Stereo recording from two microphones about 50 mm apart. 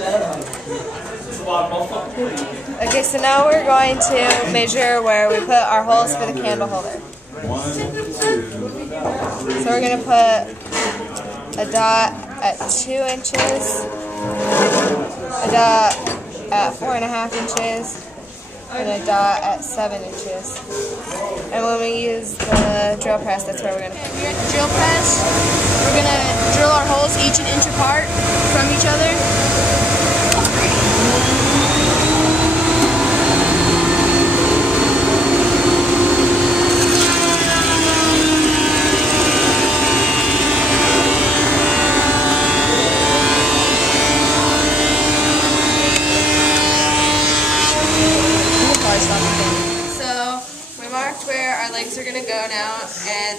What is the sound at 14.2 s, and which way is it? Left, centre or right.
Music, left.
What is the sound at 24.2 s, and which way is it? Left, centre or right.
Speech, centre.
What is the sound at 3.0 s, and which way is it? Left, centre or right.
Speech, left.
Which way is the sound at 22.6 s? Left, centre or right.
Left.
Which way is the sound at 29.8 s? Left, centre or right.
Centre.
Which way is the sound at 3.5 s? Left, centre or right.
Centre.